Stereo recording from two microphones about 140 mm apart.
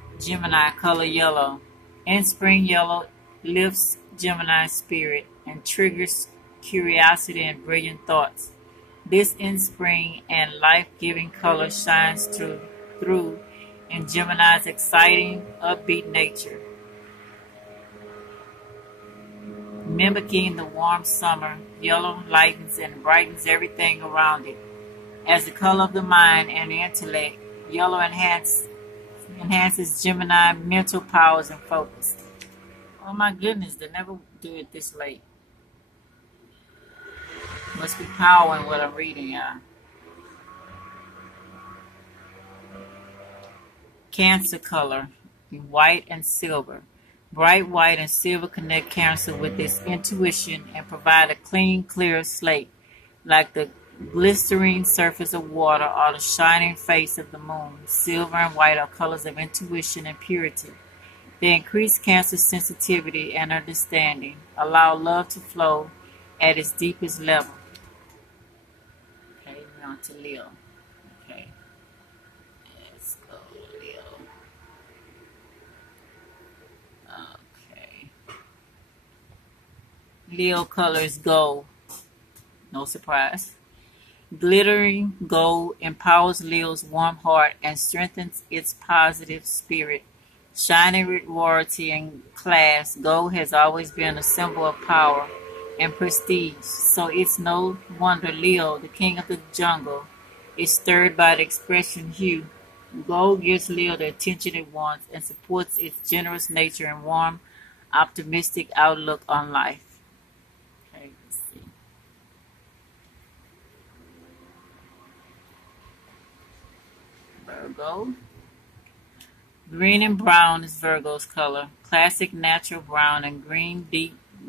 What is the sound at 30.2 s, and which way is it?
Speech, 45° left (ahead or behind).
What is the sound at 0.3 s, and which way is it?
A woman's voice, 35° left (ahead or behind).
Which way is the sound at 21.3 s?
50° left (ahead or behind).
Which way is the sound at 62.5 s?
45° left (ahead or behind).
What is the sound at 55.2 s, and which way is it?
Speech, centre (ahead or behind).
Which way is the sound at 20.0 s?
50° left (ahead or behind).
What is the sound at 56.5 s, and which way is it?
Speech, 40° left (ahead or behind).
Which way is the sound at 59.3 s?
45° left (ahead or behind).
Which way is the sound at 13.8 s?
50° left (ahead or behind).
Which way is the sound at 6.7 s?
45° left (ahead or behind).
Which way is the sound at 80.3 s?
40° left (ahead or behind).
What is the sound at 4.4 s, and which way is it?
A woman's voice, 55° left (ahead or behind).